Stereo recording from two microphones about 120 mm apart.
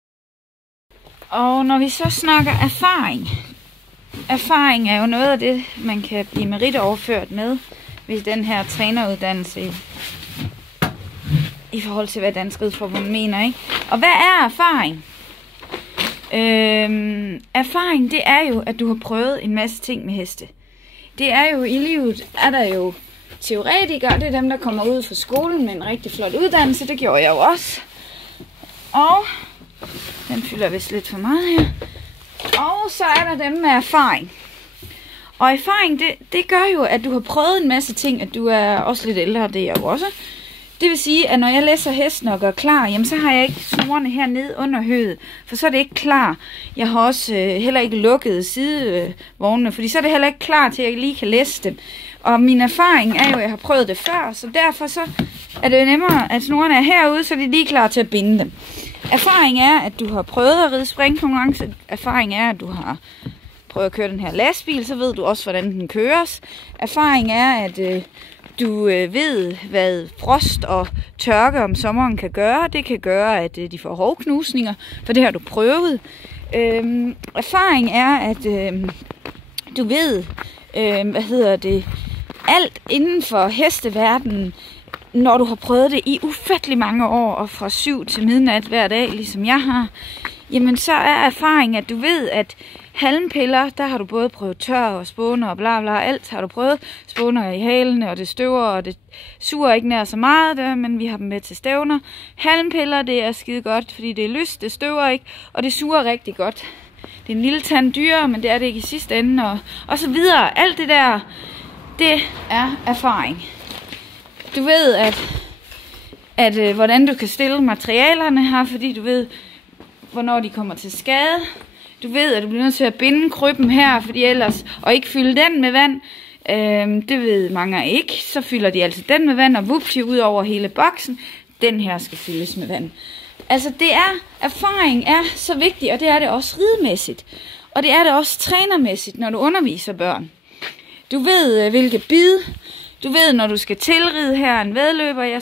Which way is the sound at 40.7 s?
50° right (ahead or behind).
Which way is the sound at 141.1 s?
50° right (ahead or behind).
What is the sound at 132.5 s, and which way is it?
Speech, 35° right (ahead or behind).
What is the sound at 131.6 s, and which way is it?
Speech, 25° right (ahead or behind).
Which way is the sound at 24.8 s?
60° right (ahead or behind).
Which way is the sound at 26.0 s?
60° right (ahead or behind).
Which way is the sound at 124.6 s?
5° right (ahead or behind).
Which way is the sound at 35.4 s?
15° right (ahead or behind).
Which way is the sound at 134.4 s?
35° right (ahead or behind).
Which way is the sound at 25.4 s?
40° right (ahead or behind).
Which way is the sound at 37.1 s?
50° right (ahead or behind).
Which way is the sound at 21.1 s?
25° right (ahead or behind).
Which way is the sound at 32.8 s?
35° right (ahead or behind).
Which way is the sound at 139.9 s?
Centre (ahead or behind).